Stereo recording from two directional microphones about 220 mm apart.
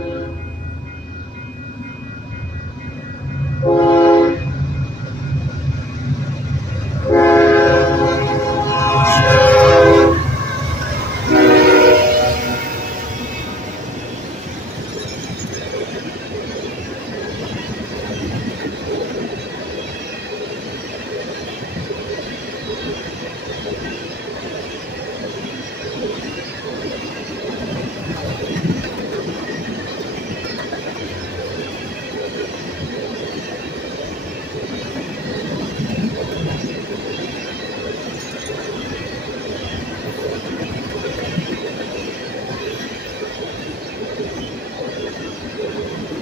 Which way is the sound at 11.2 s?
50° right (ahead or behind).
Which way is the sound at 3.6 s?
20° left (ahead or behind).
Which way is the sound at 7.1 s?
10° left (ahead or behind).